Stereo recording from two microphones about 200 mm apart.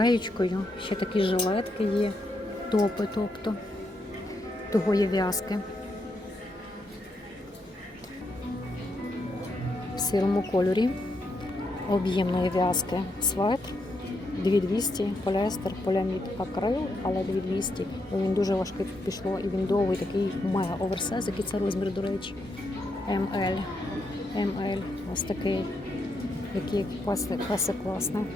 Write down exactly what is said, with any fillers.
Гаєчкою. Ще такі жилетки є, топи, тобто тугої в'язки. В сірому кольорі об'ємної в'язки светр. дві тисячі двісті, поліестер, поліамід акрил, але дві тисячі двісті, бо він дуже важкий пішло і він довгий, такий мега оверсайз, який це розмір, до речі, ем ель. ем ель, ось такий, який класний, класний.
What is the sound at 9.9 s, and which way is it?
Speech, 20° left (ahead or behind).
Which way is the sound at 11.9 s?
25° left (ahead or behind).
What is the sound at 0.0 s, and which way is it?
Speech, 20° left (ahead or behind).